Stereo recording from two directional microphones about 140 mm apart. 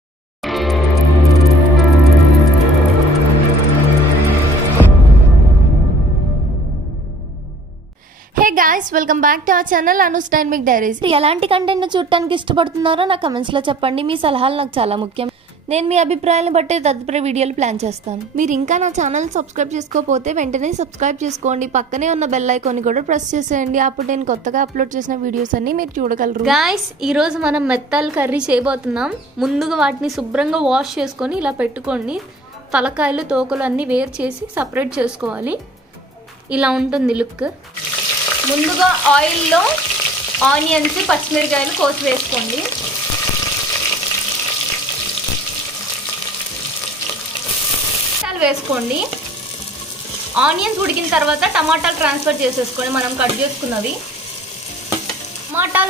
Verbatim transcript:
Hey guys, welcome back to our channel Anu's Dynamic Diaries. ఎలాంటి content ని చూడడానికి ఇష్టపడుతున్నారో నా కమెంట్స్ లో చెప్పండి. మీ సలహాలు నాకు చాలా ముఖ్యం. నేను మీ అభిప్రాయాలను బట్టి తదుపరి వీడియోలు ప్లాన్ చేస్తాను. మీరు ఇంకా నా ఛానల్ సబ్స్క్రైబ్ చేసుకోకపోతే వెంటనే సబ్స్క్రైబ్ చేసుకోండి. పక్కనే ఉన్న బెల్ ఐకాన్ కూడా ప్రెస్ చేసేయండి. అప్పుడు నేను కొత్తగా అప్లోడ్ చేసిన వీడియోస్ అన్ని మీరు చూడగలరు. గాయ్స్, ఈ రోజు మనం మెత్తల్ కర్రీ చేయబోతున్నాం. ముందుగా వాటిని శుభ్రంగా వాష్ చేసుకొని ఇలా పెట్టుకోండి. తలకాయలు తోకలు అన్ని వేరు చేసి సపరేట్ చేసుకోవాలి. ఇలా ఉంటుంది లుక్. ముందుగా ఆయిల్లో ఆనియన్స్ పచ్చిమిరకాయలు కోసి వేసుకోండి. వేసుకోండి. ఆనియన్స్ ఉడికిన తర్వాత టమాటాలు ట్రాన్స్ఫర్ చేసేసుకోండి మనం కట్ చేసుకున్నవి. టమాటాలు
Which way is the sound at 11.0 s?
40° right (ahead or behind).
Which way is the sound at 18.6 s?
60° right (ahead or behind).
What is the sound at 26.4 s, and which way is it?
A woman's voice, 5° right (ahead or behind).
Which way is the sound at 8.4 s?
80° right.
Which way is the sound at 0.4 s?
Centre (ahead or behind).